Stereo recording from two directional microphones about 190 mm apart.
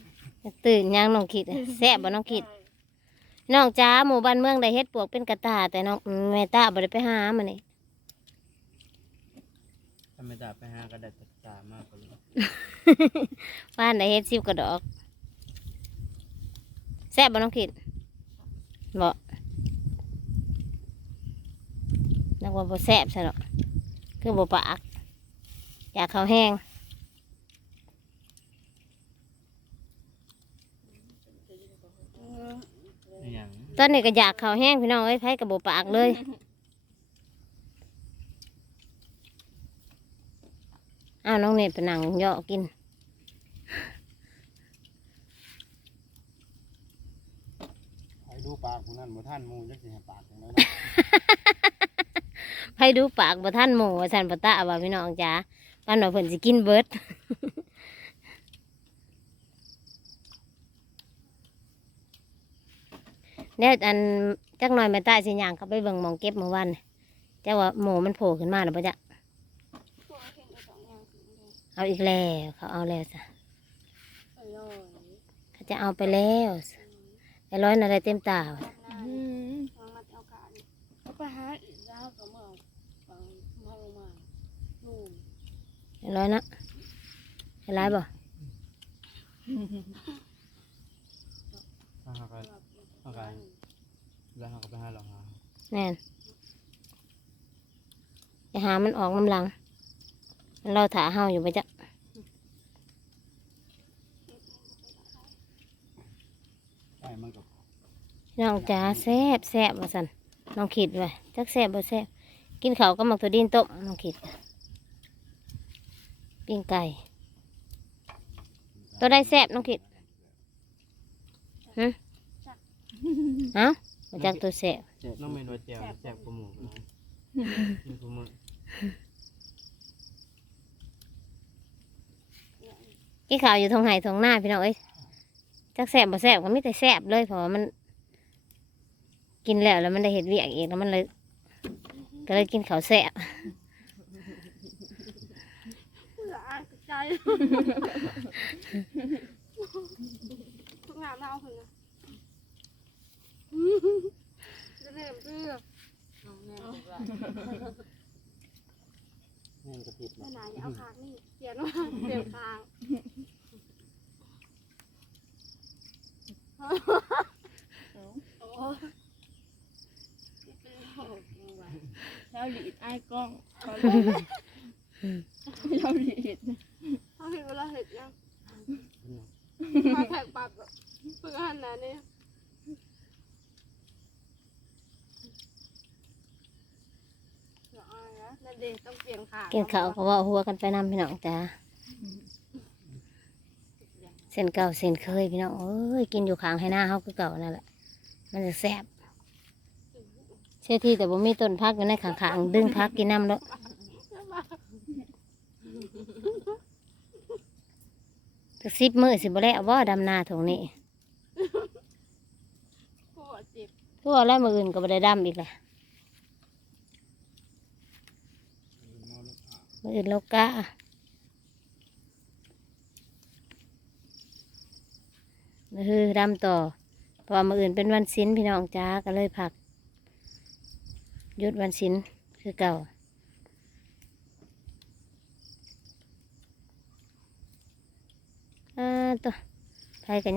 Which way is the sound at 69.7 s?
Centre (ahead or behind).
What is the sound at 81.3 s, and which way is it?
Cricket, 45° right (ahead or behind).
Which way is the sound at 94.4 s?
25° right (ahead or behind).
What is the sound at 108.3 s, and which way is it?
Speech, centre (ahead or behind).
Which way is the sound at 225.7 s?
Centre (ahead or behind).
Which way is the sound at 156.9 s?
5° right (ahead or behind).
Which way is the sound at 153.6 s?
15° right (ahead or behind).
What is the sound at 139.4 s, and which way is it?
A woman's voice, 5° right (ahead or behind).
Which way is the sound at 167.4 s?
Centre (ahead or behind).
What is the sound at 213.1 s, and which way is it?
Speech, centre (ahead or behind).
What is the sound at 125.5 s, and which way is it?
Speech, 50° right (ahead or behind).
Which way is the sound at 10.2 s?
50° right (ahead or behind).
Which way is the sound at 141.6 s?
20° left (ahead or behind).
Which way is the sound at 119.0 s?
5° right (ahead or behind).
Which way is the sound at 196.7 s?
Centre (ahead or behind).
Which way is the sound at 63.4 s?
Centre (ahead or behind).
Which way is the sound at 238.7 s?
5° right (ahead or behind).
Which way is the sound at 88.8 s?
30° right (ahead or behind).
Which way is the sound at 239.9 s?
5° right (ahead or behind).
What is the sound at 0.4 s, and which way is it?
Speech, centre (ahead or behind).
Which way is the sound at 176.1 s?
45° right (ahead or behind).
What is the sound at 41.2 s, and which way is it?
A woman's voice, centre (ahead or behind).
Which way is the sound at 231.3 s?
Centre (ahead or behind).